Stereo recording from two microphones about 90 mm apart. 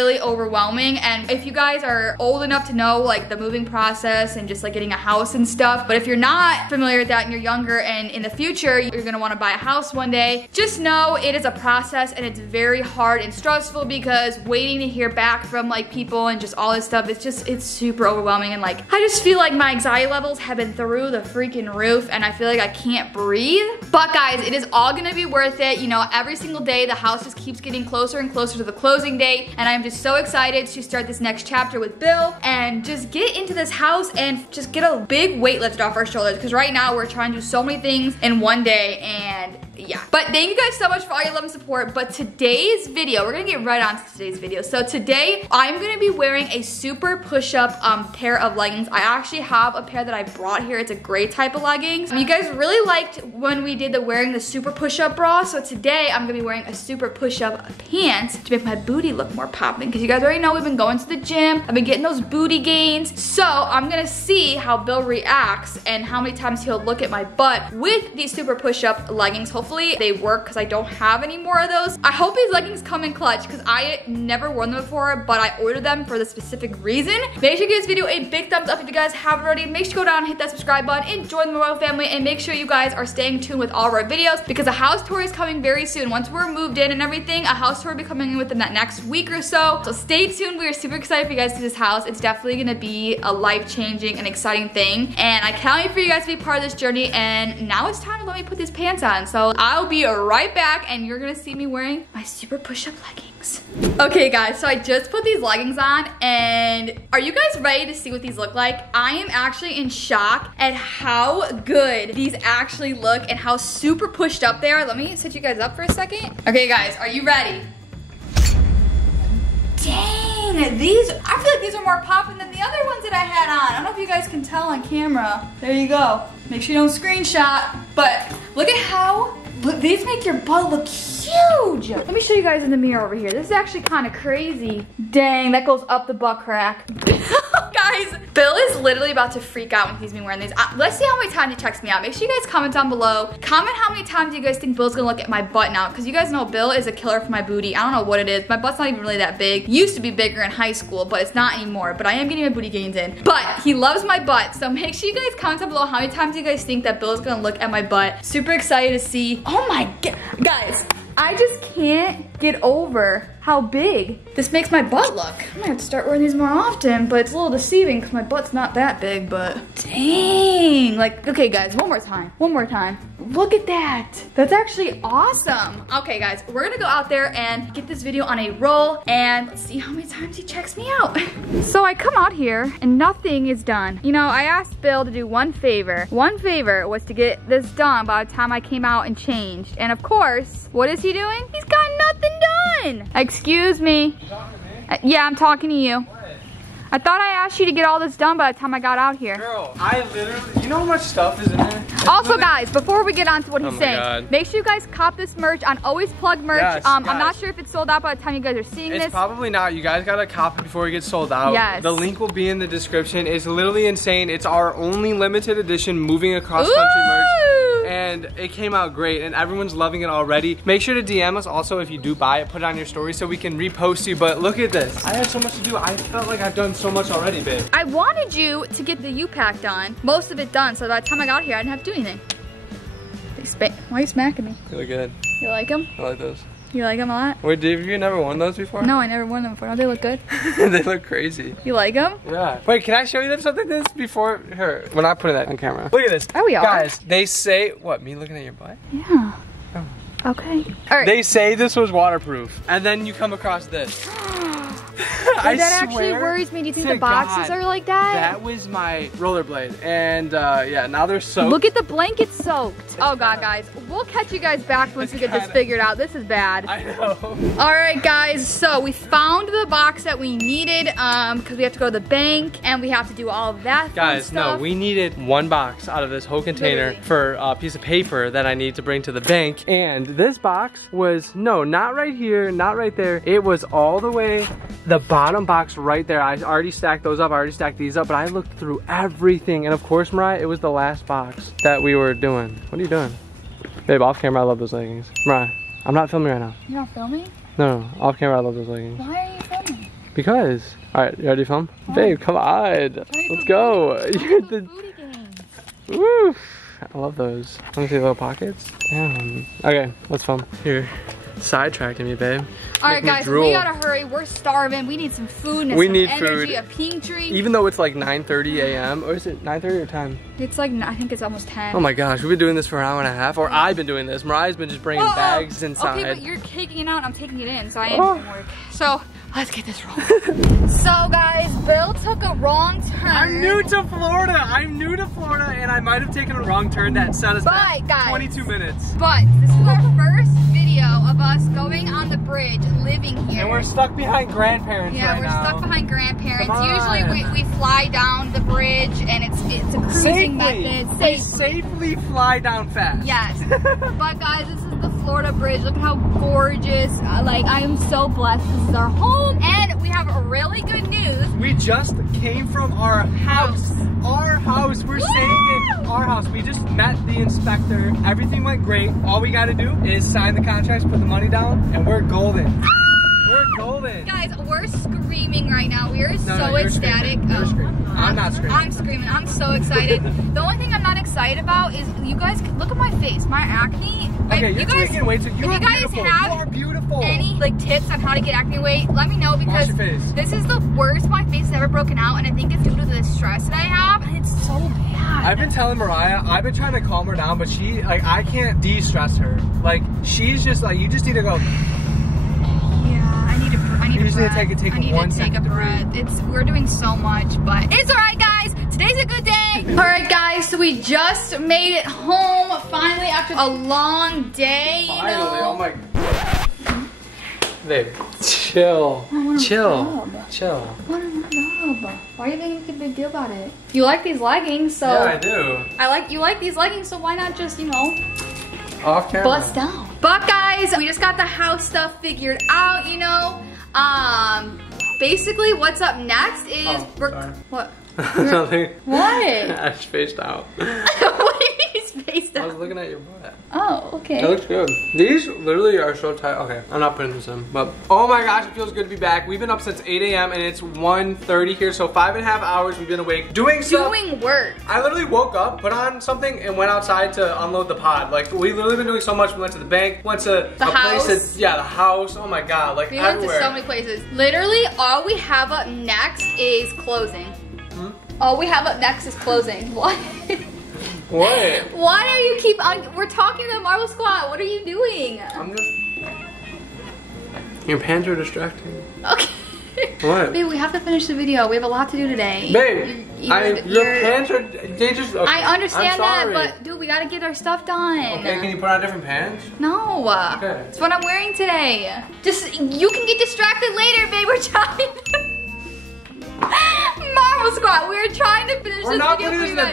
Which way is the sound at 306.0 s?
20° right (ahead or behind).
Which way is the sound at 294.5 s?
15° left (ahead or behind).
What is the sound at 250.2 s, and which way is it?
Speech, 20° left (ahead or behind).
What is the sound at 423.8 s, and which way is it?
A woman's voice, 15° right (ahead or behind).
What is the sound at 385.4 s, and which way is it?
Speech, 20° right (ahead or behind).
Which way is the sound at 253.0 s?
Centre (ahead or behind).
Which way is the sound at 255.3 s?
10° right (ahead or behind).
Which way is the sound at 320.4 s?
20° left (ahead or behind).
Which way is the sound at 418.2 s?
10° right (ahead or behind).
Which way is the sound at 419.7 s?
15° right (ahead or behind).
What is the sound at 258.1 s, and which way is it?
Speech, 20° right (ahead or behind).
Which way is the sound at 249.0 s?
20° right (ahead or behind).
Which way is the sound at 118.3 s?
Centre (ahead or behind).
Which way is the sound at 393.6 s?
15° right (ahead or behind).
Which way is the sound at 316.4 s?
20° left (ahead or behind).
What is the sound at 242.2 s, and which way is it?
Speech, 20° left (ahead or behind).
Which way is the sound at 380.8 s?
20° right (ahead or behind).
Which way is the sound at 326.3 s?
20° left (ahead or behind).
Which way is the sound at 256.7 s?
20° right (ahead or behind).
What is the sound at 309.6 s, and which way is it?
Speech, 20° right (ahead or behind).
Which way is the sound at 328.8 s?
Centre (ahead or behind).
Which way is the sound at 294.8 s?
Centre (ahead or behind).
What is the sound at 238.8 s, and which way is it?
Speech, 25° right (ahead or behind).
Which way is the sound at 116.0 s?
Centre (ahead or behind).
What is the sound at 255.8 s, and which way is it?
Speech, 15° left (ahead or behind).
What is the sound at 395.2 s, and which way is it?
Speech, 20° left (ahead or behind).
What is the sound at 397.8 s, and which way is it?
Speech, 20° left (ahead or behind).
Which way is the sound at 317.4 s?
15° right (ahead or behind).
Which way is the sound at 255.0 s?
10° left (ahead or behind).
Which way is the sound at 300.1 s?
20° right (ahead or behind).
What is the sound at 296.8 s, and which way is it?
Speech, 20° left (ahead or behind).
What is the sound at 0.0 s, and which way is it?
A woman's voice, 5° right (ahead or behind).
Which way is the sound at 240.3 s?
5° left (ahead or behind).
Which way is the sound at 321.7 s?
20° right (ahead or behind).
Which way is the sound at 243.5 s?
20° right (ahead or behind).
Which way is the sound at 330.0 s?
15° right (ahead or behind).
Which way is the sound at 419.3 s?
Centre (ahead or behind).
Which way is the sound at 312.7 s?
20° left (ahead or behind).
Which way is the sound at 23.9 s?
Centre (ahead or behind).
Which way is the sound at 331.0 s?
25° right (ahead or behind).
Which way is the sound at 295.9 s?
15° right (ahead or behind).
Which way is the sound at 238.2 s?
10° right (ahead or behind).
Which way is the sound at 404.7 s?
20° right (ahead or behind).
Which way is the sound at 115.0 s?
15° left (ahead or behind).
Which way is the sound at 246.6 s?
15° left (ahead or behind).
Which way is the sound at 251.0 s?
10° right (ahead or behind).